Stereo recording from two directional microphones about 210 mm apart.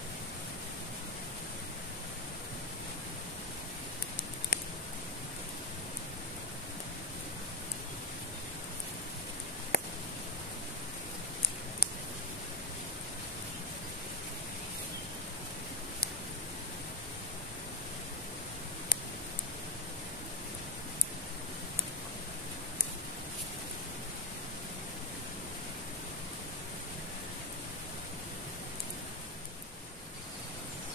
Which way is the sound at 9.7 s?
50° left (ahead or behind).